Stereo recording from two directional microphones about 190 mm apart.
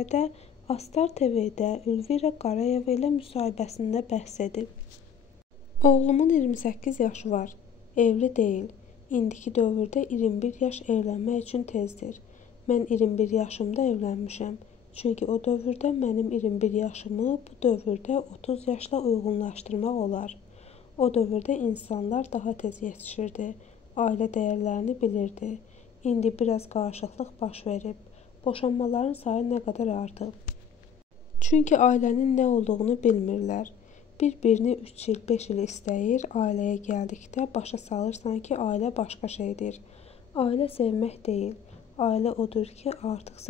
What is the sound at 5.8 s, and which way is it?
A woman's voice, 40° left (ahead or behind).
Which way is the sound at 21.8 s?
35° left (ahead or behind).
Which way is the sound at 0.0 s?
35° left (ahead or behind).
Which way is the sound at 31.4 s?
40° left (ahead or behind).